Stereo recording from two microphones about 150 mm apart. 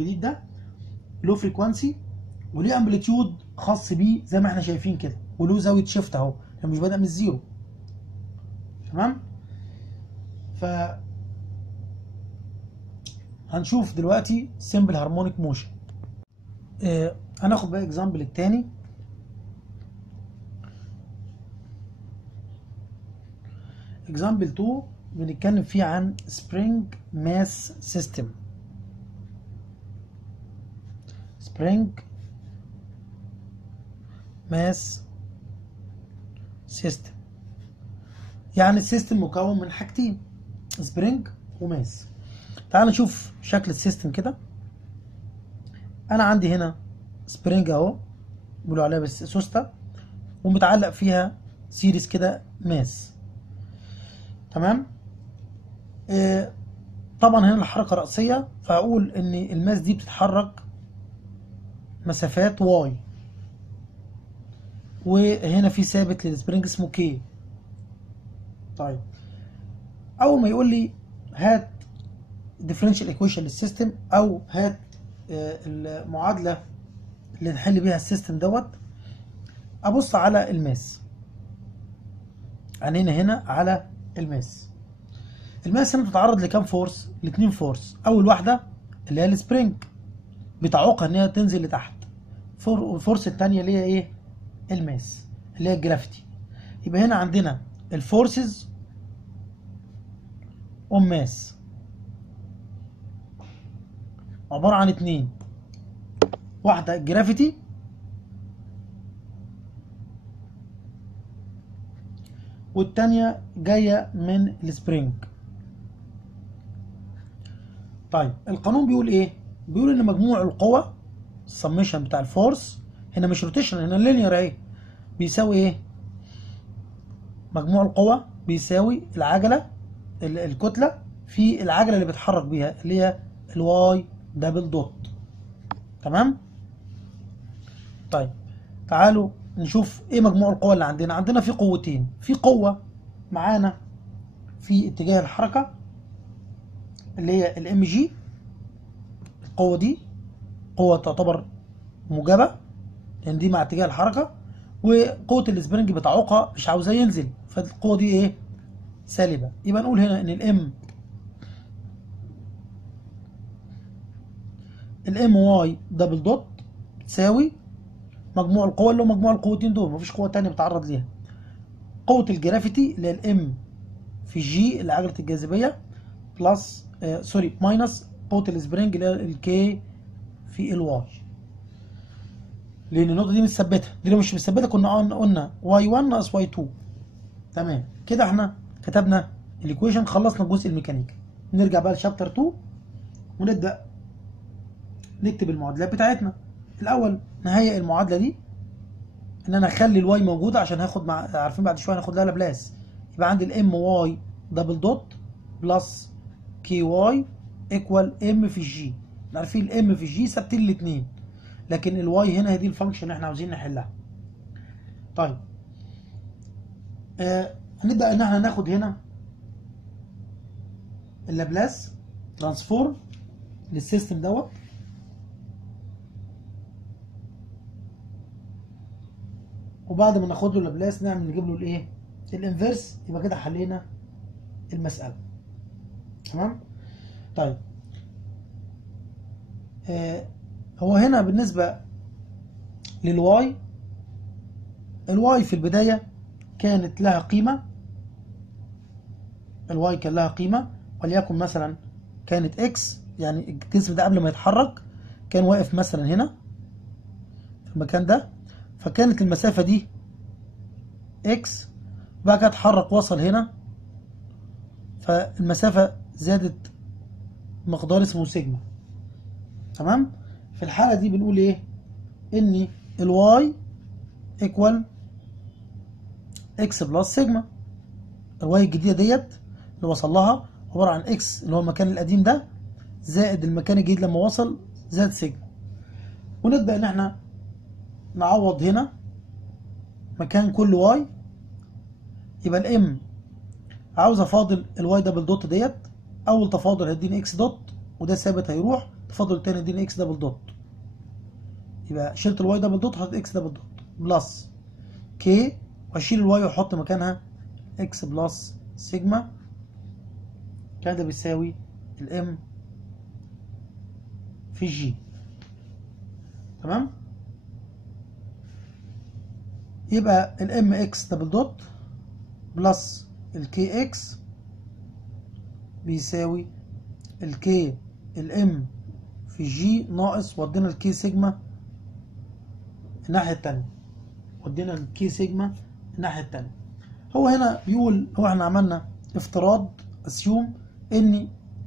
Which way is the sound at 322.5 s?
20° left (ahead or behind).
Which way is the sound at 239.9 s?
50° left (ahead or behind).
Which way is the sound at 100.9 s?
5° left (ahead or behind).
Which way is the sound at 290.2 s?
20° left (ahead or behind).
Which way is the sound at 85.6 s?
20° left (ahead or behind).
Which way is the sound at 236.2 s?
65° left (ahead or behind).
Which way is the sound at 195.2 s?
15° left (ahead or behind).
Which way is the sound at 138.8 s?
10° left (ahead or behind).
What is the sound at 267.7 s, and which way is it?
Speech, 15° left (ahead or behind).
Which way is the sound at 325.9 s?
20° left (ahead or behind).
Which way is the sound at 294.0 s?
15° left (ahead or behind).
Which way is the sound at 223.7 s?
65° left (ahead or behind).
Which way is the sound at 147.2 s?
15° left (ahead or behind).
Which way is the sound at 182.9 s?
15° left (ahead or behind).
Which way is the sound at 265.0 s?
15° left (ahead or behind).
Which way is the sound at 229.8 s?
55° left (ahead or behind).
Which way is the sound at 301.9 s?
20° left (ahead or behind).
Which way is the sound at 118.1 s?
10° left (ahead or behind).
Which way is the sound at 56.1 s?
20° left (ahead or behind).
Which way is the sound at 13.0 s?
25° left (ahead or behind).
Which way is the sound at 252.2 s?
15° left (ahead or behind).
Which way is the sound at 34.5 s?
10° left (ahead or behind).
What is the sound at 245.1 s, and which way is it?
Speech, 25° left (ahead or behind).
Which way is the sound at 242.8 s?
45° left (ahead or behind).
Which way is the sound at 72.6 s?
15° left (ahead or behind).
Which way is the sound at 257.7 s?
15° left (ahead or behind).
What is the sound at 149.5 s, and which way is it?
Speech, 15° left (ahead or behind).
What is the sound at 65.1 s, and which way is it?
Speech, 10° left (ahead or behind).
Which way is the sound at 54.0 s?
10° left (ahead or behind).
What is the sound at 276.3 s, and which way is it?
Speech, 15° left (ahead or behind).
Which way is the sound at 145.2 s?
15° left (ahead or behind).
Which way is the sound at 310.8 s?
10° left (ahead or behind).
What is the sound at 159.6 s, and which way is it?
A man's voice, 10° left (ahead or behind).